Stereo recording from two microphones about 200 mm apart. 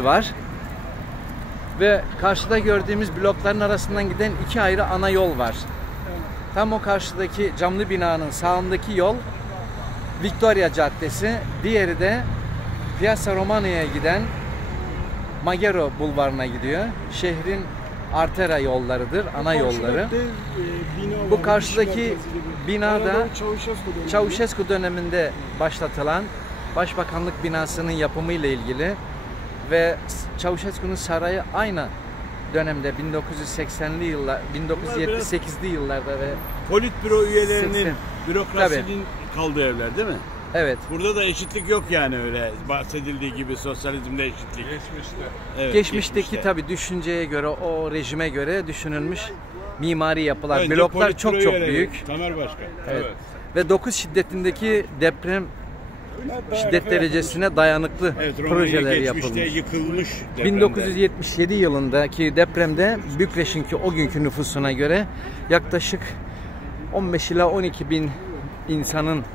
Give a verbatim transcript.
var. Ve karşıda gördüğümüz blokların arasından giden iki ayrı ana yol var. Tam o karşıdaki camlı binanın sağındaki yol Victoria Caddesi, diğeri de Piazza Romano'ya giden Maggiore Bulvarı'na gidiyor. Şehrin artera yollarıdır, ana yolları. Bu karşıdaki binada Ceausescu döneminde başlatılan Başbakanlık binasının yapımı ile ilgili ve Ceausescu'nun sarayı aynı dönemde bin dokuz yüz seksenli yıllar, bin dokuz yüz yetmiş sekizli yıllarda ve Politbüro üyelerinin seksen bürokrasinin tabii kaldığı evler değil mi? Evet. Burada da eşitlik yok yani öyle bahsedildiği gibi sosyalizmde eşitlik. Geçmişte. Evet, geçmişteki geçmişte. Tabii düşünceye göre, o rejime göre düşünülmüş mimari yapılar. Önce bloklar çok çok büyük. Tamer Başkan. Evet. Evet. Ve dokuz şiddetindeki deprem şiddet derecesine dayanıklı evet, projeler yapılmış. Yıkılmış bin dokuz yüz yetmiş yedi yılındaki depremde Bükreş'inki o günkü nüfusuna göre yaklaşık on beş ila on iki bin insanın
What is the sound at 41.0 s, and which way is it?
Speech, 30° left (ahead or behind).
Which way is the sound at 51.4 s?
40° left (ahead or behind).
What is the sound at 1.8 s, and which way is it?
Speech, 5° left (ahead or behind).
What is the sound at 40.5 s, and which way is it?
Speech, centre (ahead or behind).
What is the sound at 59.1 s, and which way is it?
Speech, 45° left (ahead or behind).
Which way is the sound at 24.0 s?
Centre (ahead or behind).